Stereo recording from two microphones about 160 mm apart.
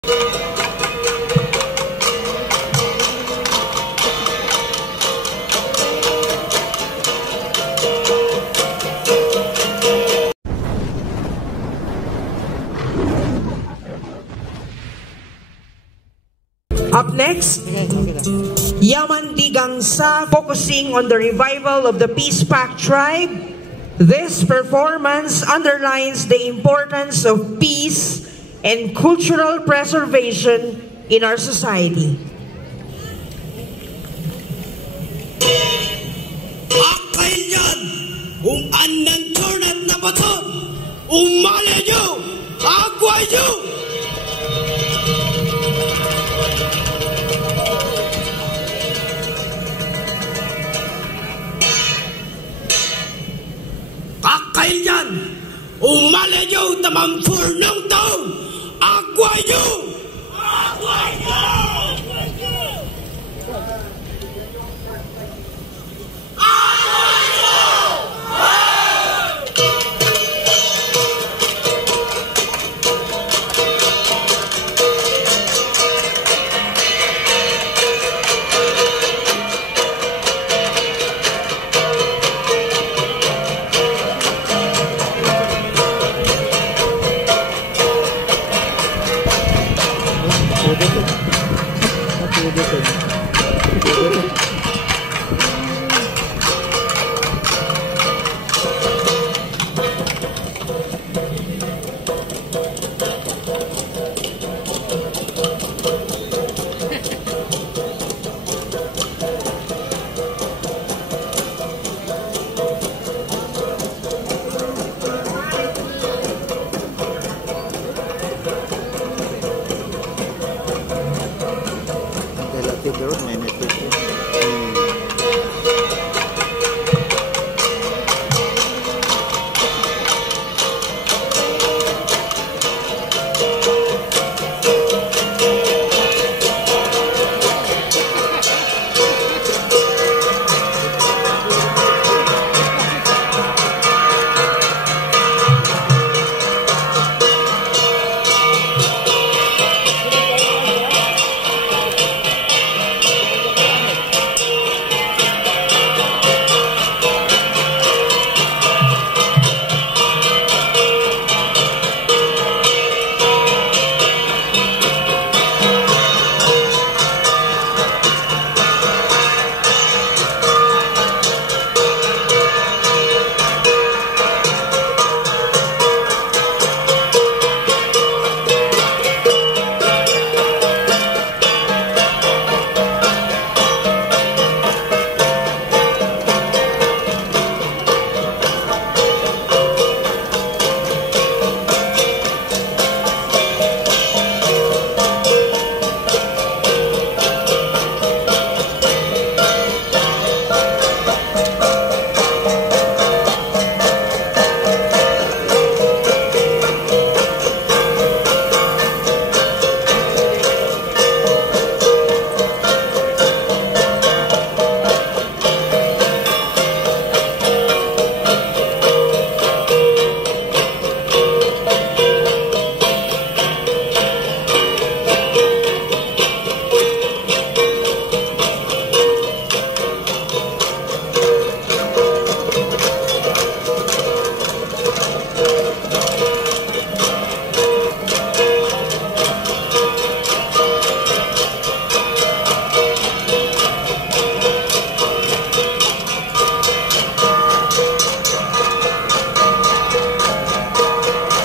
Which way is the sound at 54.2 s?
10° right (ahead or behind).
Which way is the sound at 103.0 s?
30° right (ahead or behind).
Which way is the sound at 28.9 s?
10° right (ahead or behind).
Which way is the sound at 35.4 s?
40° right (ahead or behind).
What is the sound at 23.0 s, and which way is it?
A man's voice, 15° right (ahead or behind).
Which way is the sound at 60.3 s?
35° right (ahead or behind).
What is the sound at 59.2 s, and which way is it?
Music, 35° right (ahead or behind).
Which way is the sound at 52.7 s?
15° right (ahead or behind).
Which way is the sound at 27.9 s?
5° left (ahead or behind).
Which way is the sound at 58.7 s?
35° right (ahead or behind).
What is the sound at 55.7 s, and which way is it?
Music, 20° right (ahead or behind).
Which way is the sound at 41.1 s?
35° right (ahead or behind).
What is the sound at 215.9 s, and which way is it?
Music, 30° right (ahead or behind).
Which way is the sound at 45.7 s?
30° right (ahead or behind).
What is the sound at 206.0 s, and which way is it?
Music, 20° right (ahead or behind).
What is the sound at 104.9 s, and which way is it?
Music, 30° right (ahead or behind).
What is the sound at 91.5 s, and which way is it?
Music, 5° right (ahead or behind).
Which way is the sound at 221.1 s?
30° right (ahead or behind).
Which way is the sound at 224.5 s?
30° right (ahead or behind).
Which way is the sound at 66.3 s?
25° right (ahead or behind).